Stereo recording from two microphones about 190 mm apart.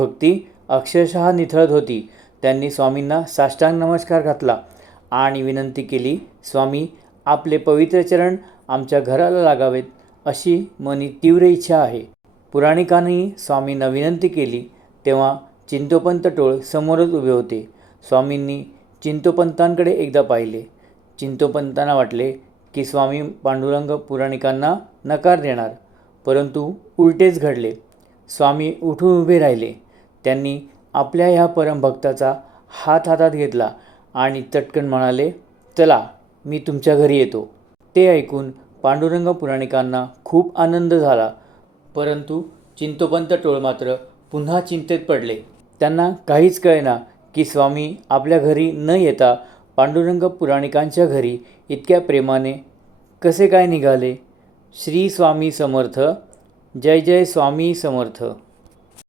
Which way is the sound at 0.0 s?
20° right (ahead or behind).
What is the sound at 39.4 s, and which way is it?
Speech, 20° right (ahead or behind).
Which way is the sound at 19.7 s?
20° right (ahead or behind).